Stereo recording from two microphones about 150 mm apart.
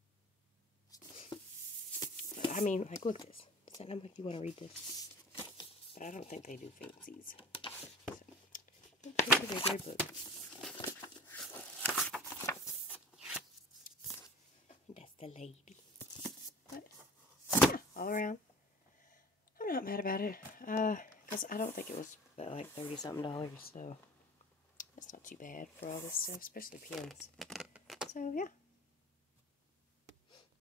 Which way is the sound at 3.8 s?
40° left (ahead or behind).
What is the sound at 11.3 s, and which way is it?
Biting, 10° left (ahead or behind).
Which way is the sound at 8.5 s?
55° left (ahead or behind).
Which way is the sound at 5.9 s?
55° left (ahead or behind).